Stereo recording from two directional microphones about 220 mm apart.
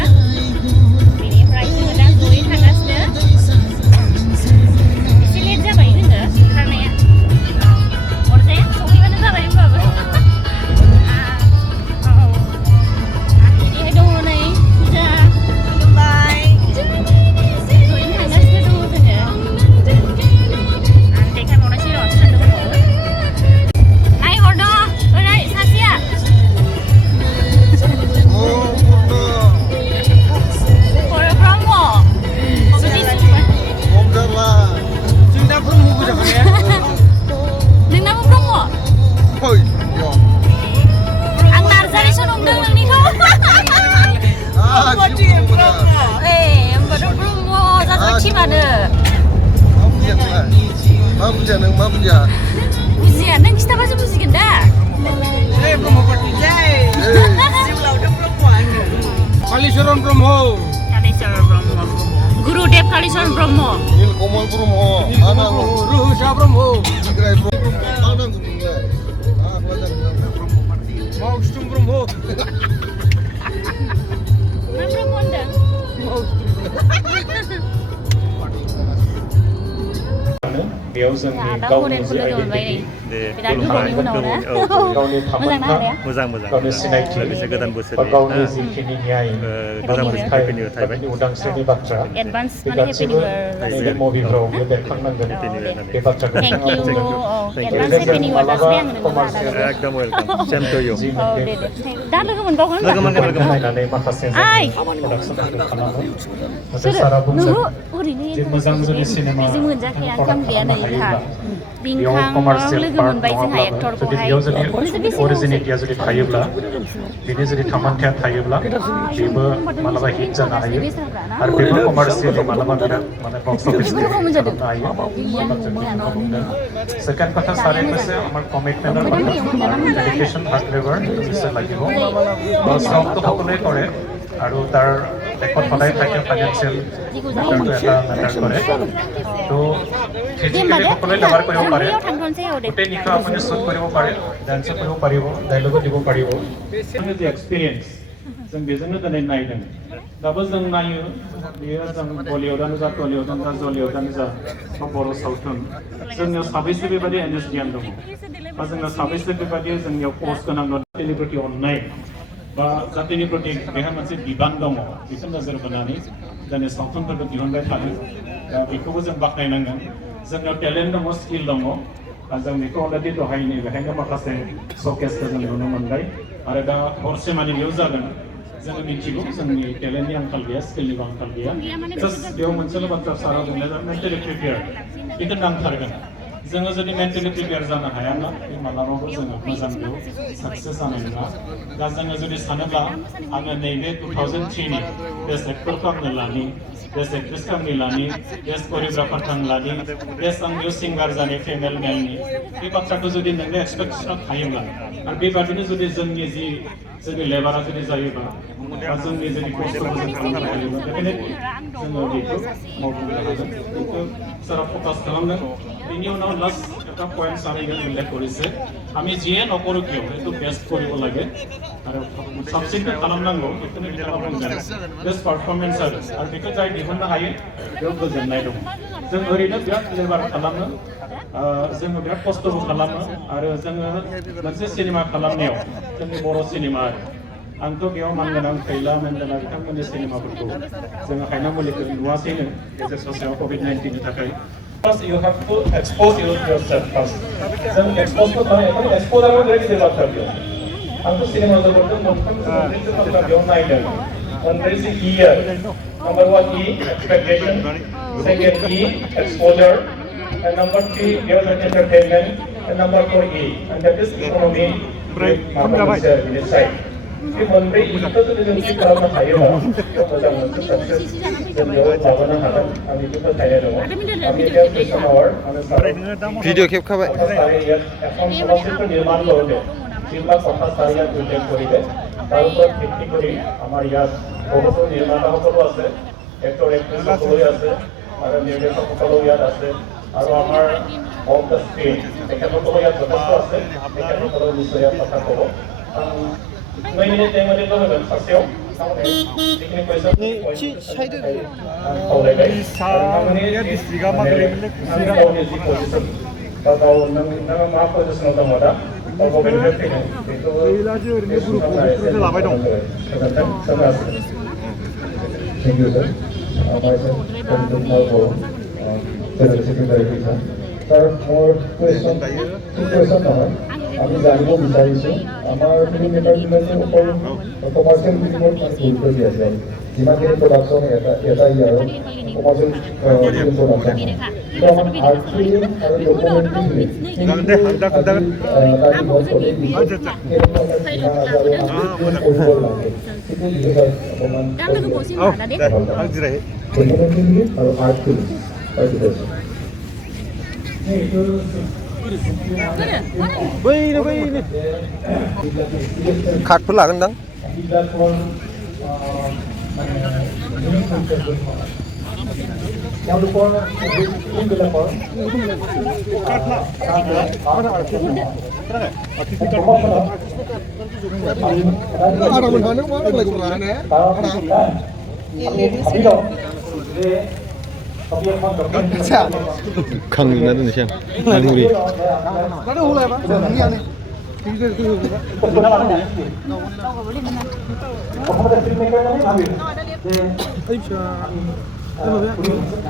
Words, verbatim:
बेनिफ्राय जोङो दा जयै थांगासिनो एसे लेट जाबाय जोङो ओंखारनाया अरजाया सहैबानो जाबाय होमबाबो बिदिहाय दङ नै फुजा खुलुमबाय जयैनो थांगासिनो दङ जोङो आं देखायबावनोसै र' सान्दुं नायहर दङ ओरै सासेया नोंनाबो ब्रह्म आं नार्जारिसो नंदों नोंनिखौ ए होमबाथ' ब्रह्म जाजोबबाय टिमानो मा बुजिया नों मा बुजिया बुजिया नों खिथाबासो बुजिगोन दा कालीचरण ब्रह्म कालीचरण ब्रह्म गुरुदेव कालीचरण ब्रह्म नीलकमल ब्रह्म रुहुसा ब्रह्म मावस्टुं ब्रह्म मा ब्रह्म होनदों बेयाव जोंनि गावनि मोजां मोजां गावनि सिनायथि लोगोसे गोदान बोसोरनि गावनि जिखिनि न्याय गोदान बोसोरनि थाखाय उदांस्रिनि बाथ्रा एडभान्स माने हेपि निउ इयार मुभिफोराव बे बेरखांनांगोन बे बाथ्राखौ thank you advance happy new year जासिबाय आं नोंनो एकदम वेलकाम सेम टु इउ दा लोगो मोनबावगोन लोगो मोनगोन लोगो मोननानै माखासे प्रडाक्शनफोरखौ खालामो सारा बुंनो ओरैनो मोजां जोंनि सिनेमा जों मोनजाखाय आं खामलिया नै हा बिंखां लोगो मोनबाय जोंहा एक्टरखौहाय अरिजिनेलिटिया जुदि थायोब्ला बिनि जुदि थामान्थाया थायोब्ला बेबो मालाबा हिट जानो हायो आरो बेबो कमार्शियेलि मालाबा बिराद माने बक्स अफिसनि खालामनो हायो सेकेन्ड কথা सारे কৈছে আমাৰ কমিটমেণ্টৰ কথা ডেডিকেশ্যন হাৰ্ড লেবাৰ নিশ্চয় লাগিব শ্ৰমটো সকলোৱে কৰে আৰু তাৰ লেখত সদায় থাকে ফাইনেন্সিয়েল এটা মেটাৰ কৰে তো ফিজিকেলি সকলোৱে লেবাৰ কৰিব পাৰে গোটেই নিশা আপুনি শ্বুট কৰিব পাৰে ডান্স কৰিব পাৰিব ডাইলগো দিব পাৰিব যে এক্সপিৰিয়েন্স जों बेजोंनो दिनै नायदों दाबो जों नायो बेयो जों बलिउडआनो जा टलिउडआनो जा जलिउडआनो जा बा बर' सावथुन जोंनियाव साबैसे बेबायदि एनएसडिएम दङ बा जोंनाव साबैसे बेबायदि जोंनियाव पस्ट गोनां जातिनि प्रति अननाय बा जातिनि प्रति बेहा मोनसे बिबान दङ बेखौ नोजोर बोनानै दिनै सावथुनफोरखौ दिहुनबाय थायो दा बेखौबो जों बाख्नायनांगोन जोंनाव टेलेन्ट दङ स्किल दङ जों बेखौ अलरेडि दहायनो बेहायनो माखासे श'केसखौ जों नुनो मोनबाय आरो दा हरसे मानि बेयाव जागोन जोङो मिथिगौ जोंनि टेलेन्टनि आंखाल गैया स्किलनिबो आंखाल गैया जास्ट बेयाव मोनसेल' बाथ्रा सारा बुंनाय जाबाय मेन्टेलि प्रिपेयार बेखौ नांथारगोन जोङो जुदि मेन्टेलि प्रिपेयार जानो हायाब्ला बे मालाबाबो जोङो मोजां बेयाव साक्सेस जानाय नङा दा जोङो जुदि सानोब्ला आङो नैबे टु थावजेन्ड थ्रिनि बेस्ट एक्टरखौ आङो लानि जैसे कृष्ण लानी बेस्ट कोरियोग्राफर थांग लानी बेस्ट आंग न्यू सिंगार जाने फेमेल मेलनि बे बाथ्राखौ जुदि नोंनि एक्सपेक्टेसना थायोब्ला आरो बेबादिनो जुदि जोंनि जि जोंनि लेबारा जुदि जायोबा बा जोंनि जुदि खस्थ'खौ जों खालामनो हायोबा डेफिनेटलि जोङो बेखौ मावफुंनो हागोन बेखौ सारा फकास खालामगोन बेनि उनाव लास्ट একটা পয়েন্ট সারিগা উল্লেখ করেছে আমি যিয়ে নকৰো কিয় এইটো বেস্ট কৰিব লাগে আৰু সাবস্টিটিউট খালামনাंगौ बेखौनो बिथाङा बुंदों बेस्ट पारफरमेन्स आरो आरो बेखौ जाय दिहुननो हायो बेयाव गोजोननाय दं जों ओरैनो बिराद लेबार खालामो जोङो बिराद खस्थ'बो खालामो आरो जोङो मोनसे सिनेमा खालामनायाव जोंनि बर' सिनेमा आंथ' बेयाव मानगोनां खैला मेन्देला बिथांमोननि सिनेमाफोरखौ जोङो हायनामुलिखौ नुवासैनो गेजेर ससेयाव कभिड नाइनटिननि थाखाय First, you have to expose yourself first. So, expose to करें, तो expose आप लोग कैसे बात करते हो? हम तो सिनेमा जो करते हैं, हम तो सिनेमा जो करते हैं, नाइट है. One there is a year. Number one E, expectation. Second E, exposure. And number three, here's an entertainment. And number four E, and that is economy. Market inside. ये मंत्री इतना तो जो उनकी काम में आये हो, तो मजा मंत्री सक्सेस जब जो भावना हाथ अभी तो पता है लोगों, अभी क्या किसान और हमें सारे वीडियो कैप का सारे ये एफएम समस्या को निर्माण करोगे, निर्माण संस्था सारे यार प्रोजेक्ट करेंगे, तारों पर खेती करें, हमारे यार बहुत तो निर्माण का होकर वास्ते, एक्टर एक्ट्रेस को कोई आसे, हमारे निर्देशक को कोई यार आसे, और हमारे ऑफ द स्क्रीन, लेकिन वो कोई यार बता आसे, लेकिन वो कोई दूसरे यार पता करो, मैं ये टाइम में तो मैं फंसे हूँ, लेकिन कोई सब कोई शायद और गई, हमने ये डिस्ट्रिक्ट का मतलब डिस्ट्रिक्ट का उन्हें जी पोजीशन, तब वो नम नम माप पोजीशन होता मरा, और वो बेनिफिट है, तो ये ग्रुप को लाभ है तो समझ Thank you sir, हमारे साथ कंप्यूटर माल को चैनल सेक्रेटरी की था, sir more question, question ना है আমি জানিব বিচাৰিছো আমাৰ ফিল্ম মেকাৰবিলাকে অকল কমাৰ্চিয়েল ফিল্মত গুৰুত্ব দিয়া যায় যিমানখিনি প্ৰডাকশ্যন এটা এটা ইয়াৰ কমাৰ্চিয়েল ফিল্ম প্ৰডাকশ্যন তো আমাৰ আৰ্ট ফিল্ম আৰু ডকুমেণ্টাৰী ফিল্ম তাই বহুত কৰে আৰু আৰ্ট ফিল্ম बैनो बैनो कार्डफोर लागोन दां 강민아 는 시ang 우리 나도 올라와 봐 미안해 이제 그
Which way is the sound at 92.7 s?
10° right (ahead or behind).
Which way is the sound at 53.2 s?
15° left (ahead or behind).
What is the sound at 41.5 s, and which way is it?
Music, 15° left (ahead or behind).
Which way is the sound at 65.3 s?
20° left (ahead or behind).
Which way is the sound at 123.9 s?
15° right (ahead or behind).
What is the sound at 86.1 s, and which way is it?
Speech, 10° left (ahead or behind).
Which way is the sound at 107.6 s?
10° right (ahead or behind).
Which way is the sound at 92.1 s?
5° right (ahead or behind).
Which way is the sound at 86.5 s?
15° right (ahead or behind).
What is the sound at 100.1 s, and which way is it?
A child's voice, centre (ahead or behind).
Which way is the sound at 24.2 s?
5° left (ahead or behind).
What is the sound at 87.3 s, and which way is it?
Speech, 10° left (ahead or behind).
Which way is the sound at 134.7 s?
15° left (ahead or behind).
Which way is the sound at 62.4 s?
Centre (ahead or behind).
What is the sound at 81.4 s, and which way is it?
Speech, 20° right (ahead or behind).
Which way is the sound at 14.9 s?
20° right (ahead or behind).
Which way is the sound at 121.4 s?
10° left (ahead or behind).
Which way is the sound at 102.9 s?
5° left (ahead or behind).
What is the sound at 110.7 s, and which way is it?
A child's voice, 10° right (ahead or behind).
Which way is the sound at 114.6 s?
10° left (ahead or behind).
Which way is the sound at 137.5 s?
10° left (ahead or behind).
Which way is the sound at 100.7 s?
15° left (ahead or behind).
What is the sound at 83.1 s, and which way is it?
Speech, 10° left (ahead or behind).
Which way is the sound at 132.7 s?
15° left (ahead or behind).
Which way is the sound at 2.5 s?
5° right (ahead or behind).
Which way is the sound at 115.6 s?
5° left (ahead or behind).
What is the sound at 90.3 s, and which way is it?
Speech, 20° right (ahead or behind).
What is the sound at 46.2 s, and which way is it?
Music, 15° left (ahead or behind).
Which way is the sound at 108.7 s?
30° left (ahead or behind).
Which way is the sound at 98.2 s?
5° right (ahead or behind).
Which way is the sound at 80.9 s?
30° right (ahead or behind).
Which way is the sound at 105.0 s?
50° left (ahead or behind).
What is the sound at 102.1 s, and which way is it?
Speech, 10° right (ahead or behind).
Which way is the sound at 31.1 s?
15° left (ahead or behind).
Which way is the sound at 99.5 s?
10° left (ahead or behind).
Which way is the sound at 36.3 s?
15° left (ahead or behind).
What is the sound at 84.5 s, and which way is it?
Speech, 10° right (ahead or behind).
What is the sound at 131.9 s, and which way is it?
A man's voice, 25° right (ahead or behind).